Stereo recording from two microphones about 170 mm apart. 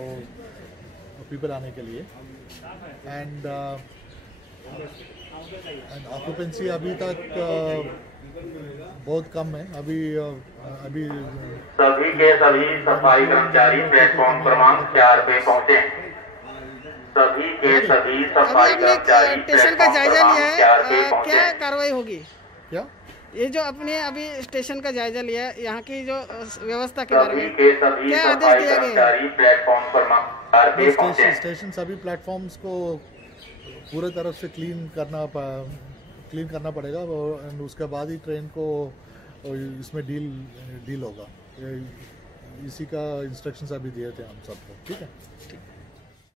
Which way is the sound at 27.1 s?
30° left (ahead or behind).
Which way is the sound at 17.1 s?
30° left (ahead or behind).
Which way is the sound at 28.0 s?
5° left (ahead or behind).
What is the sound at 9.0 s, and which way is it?
Speech, centre (ahead or behind).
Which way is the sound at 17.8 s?
30° left (ahead or behind).